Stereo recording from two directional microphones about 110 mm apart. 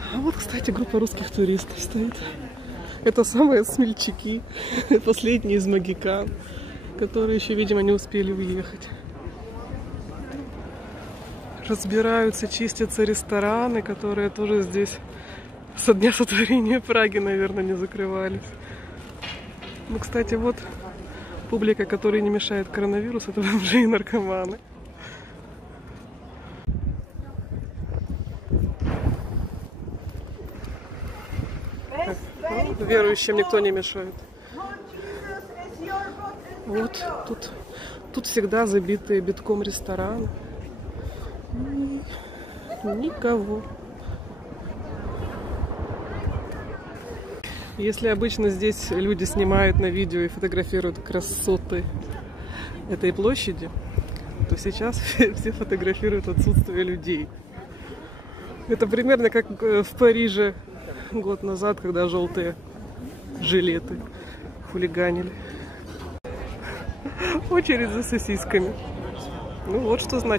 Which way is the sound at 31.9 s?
20° right (ahead or behind).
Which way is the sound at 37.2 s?
45° right (ahead or behind).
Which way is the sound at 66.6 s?
25° right (ahead or behind).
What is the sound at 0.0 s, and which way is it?
Speech, 35° right (ahead or behind).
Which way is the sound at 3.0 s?
40° right (ahead or behind).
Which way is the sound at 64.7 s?
25° right (ahead or behind).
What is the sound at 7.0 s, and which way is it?
A woman's voice, 65° right (ahead or behind).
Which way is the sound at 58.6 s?
35° right (ahead or behind).